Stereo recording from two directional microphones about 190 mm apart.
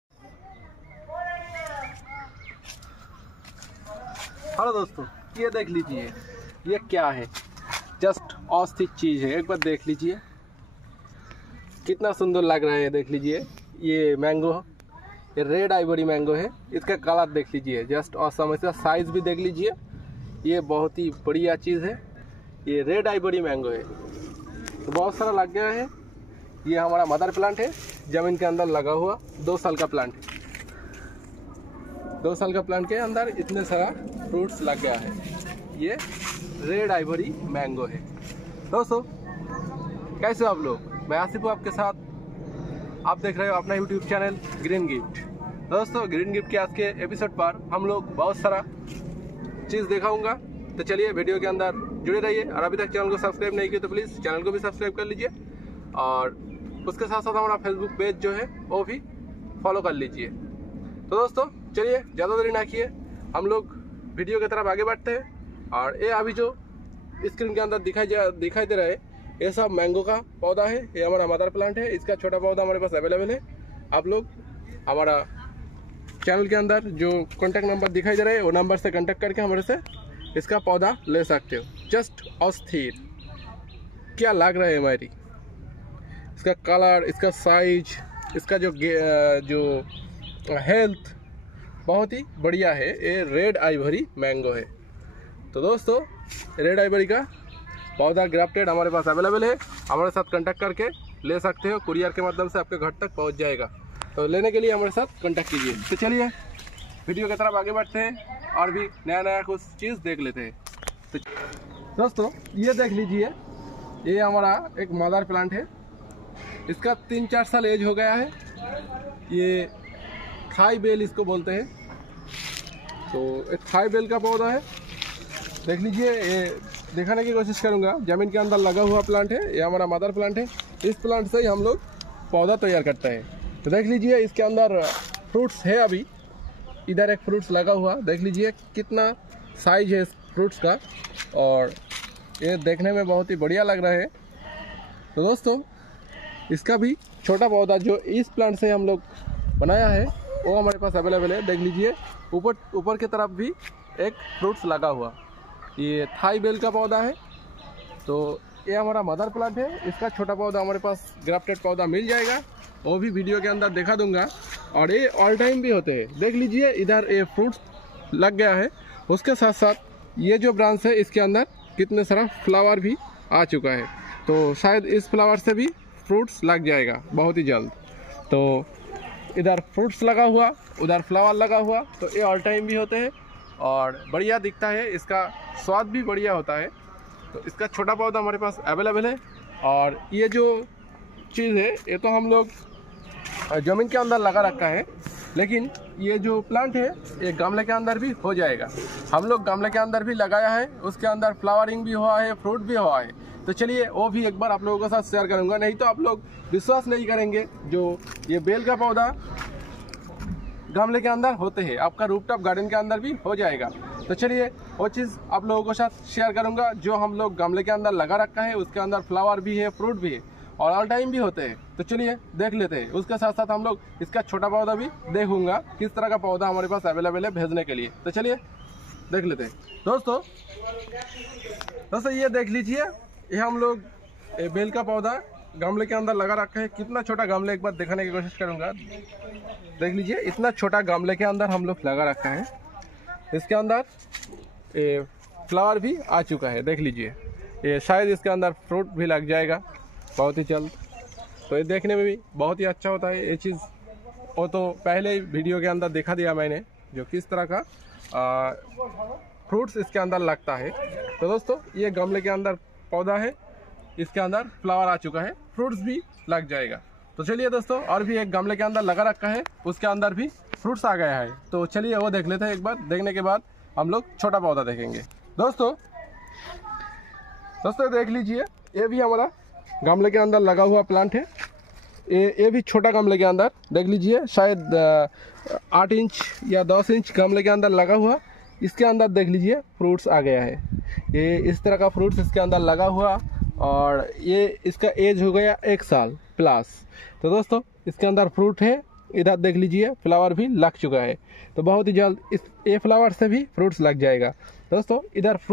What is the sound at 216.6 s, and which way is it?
A man's voice, 10° left (ahead or behind).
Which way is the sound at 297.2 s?
35° left (ahead or behind).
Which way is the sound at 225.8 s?
10° left (ahead or behind).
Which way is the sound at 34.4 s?
30° right (ahead or behind).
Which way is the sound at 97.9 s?
45° left (ahead or behind).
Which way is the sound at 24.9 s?
10° left (ahead or behind).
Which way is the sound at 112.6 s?
45° right (ahead or behind).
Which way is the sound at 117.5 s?
70° right (ahead or behind).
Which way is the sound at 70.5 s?
40° left (ahead or behind).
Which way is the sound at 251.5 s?
5° right (ahead or behind).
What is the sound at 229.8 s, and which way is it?
Speech, 10° right (ahead or behind).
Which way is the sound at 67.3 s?
25° left (ahead or behind).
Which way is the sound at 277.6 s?
Centre (ahead or behind).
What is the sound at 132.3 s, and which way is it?
A man's voice, 45° right (ahead or behind).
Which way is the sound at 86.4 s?
55° left (ahead or behind).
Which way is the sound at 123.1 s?
50° right (ahead or behind).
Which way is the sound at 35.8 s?
10° right (ahead or behind).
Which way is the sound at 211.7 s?
5° left (ahead or behind).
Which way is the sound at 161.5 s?
55° left (ahead or behind).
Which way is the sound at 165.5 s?
50° left (ahead or behind).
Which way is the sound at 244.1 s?
25° right (ahead or behind).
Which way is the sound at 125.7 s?
60° right (ahead or behind).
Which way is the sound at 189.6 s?
50° left (ahead or behind).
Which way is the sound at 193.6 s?
15° left (ahead or behind).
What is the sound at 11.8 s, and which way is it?
Speech, centre (ahead or behind).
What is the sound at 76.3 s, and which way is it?
Speech, 55° left (ahead or behind).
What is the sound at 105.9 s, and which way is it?
Speech, 15° right (ahead or behind).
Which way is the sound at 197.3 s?
5° left (ahead or behind).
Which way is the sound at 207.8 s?
25° left (ahead or behind).